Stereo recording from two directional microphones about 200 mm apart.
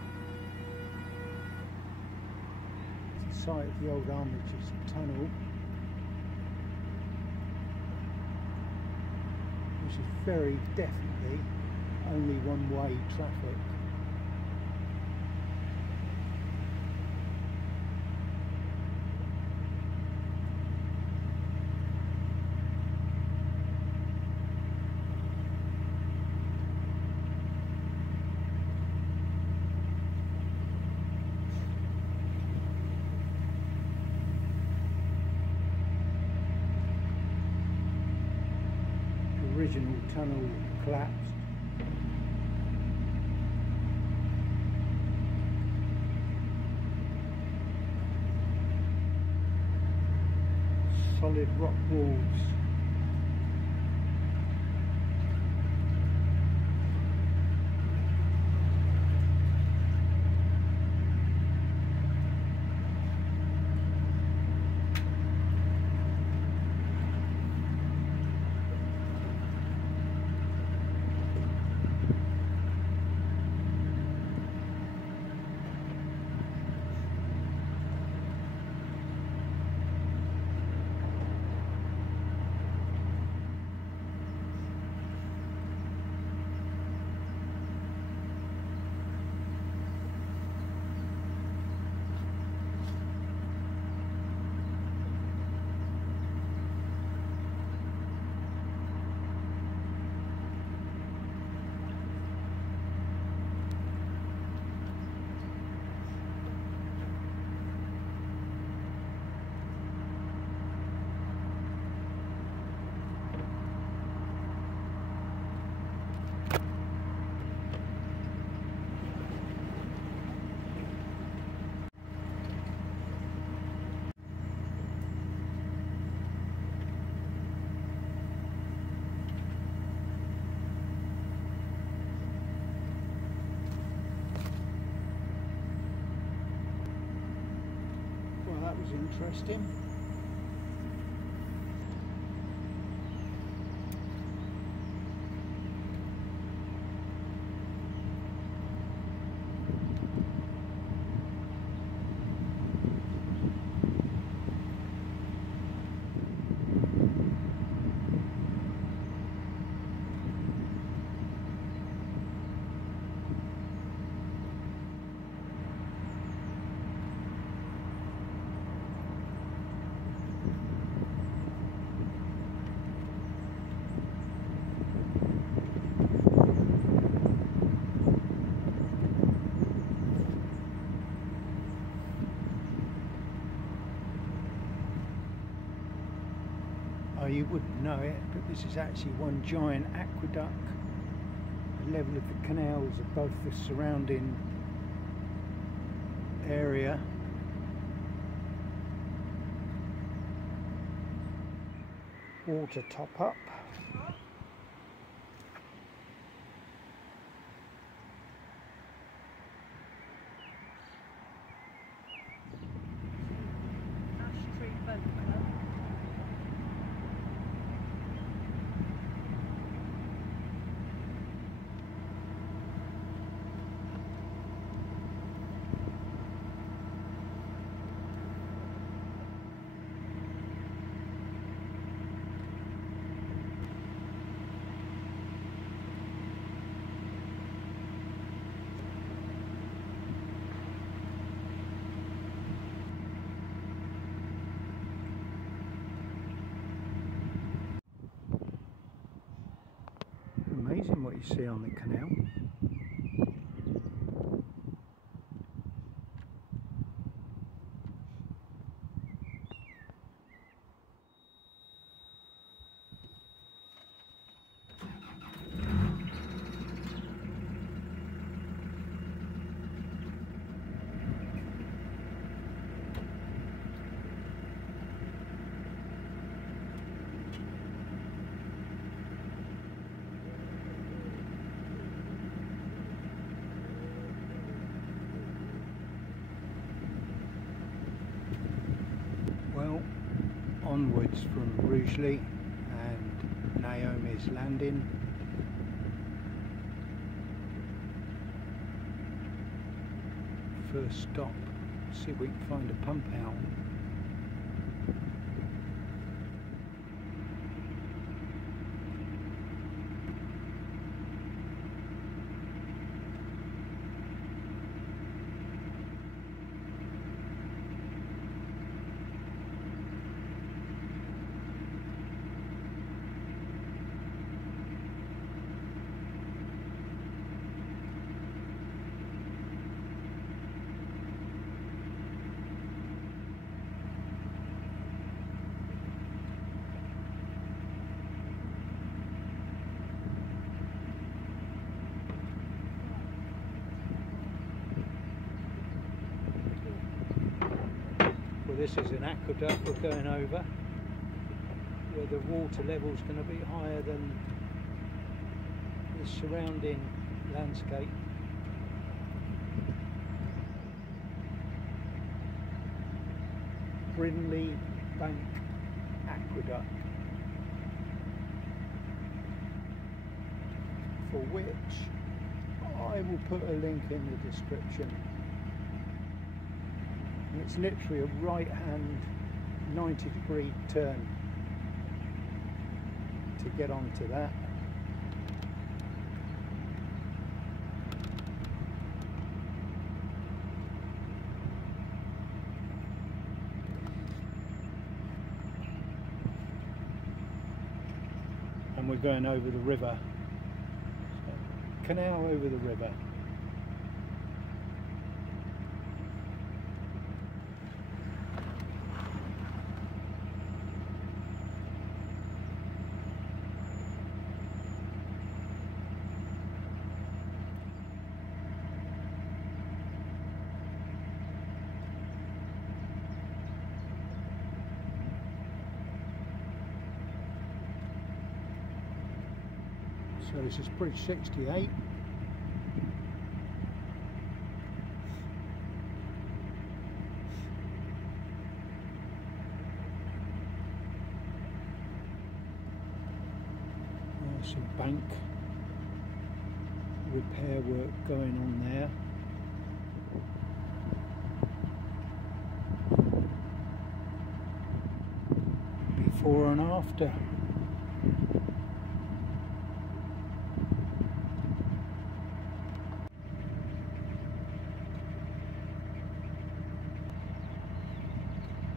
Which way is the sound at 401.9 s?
40° right (ahead or behind).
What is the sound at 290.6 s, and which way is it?
Vehicle, 5° left (ahead or behind).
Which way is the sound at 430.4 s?
20° left (ahead or behind).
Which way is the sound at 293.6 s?
Centre (ahead or behind).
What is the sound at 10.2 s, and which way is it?
Speech, 15° left (ahead or behind).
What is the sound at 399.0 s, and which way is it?
Speech, 30° right (ahead or behind).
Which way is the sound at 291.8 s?
5° left (ahead or behind).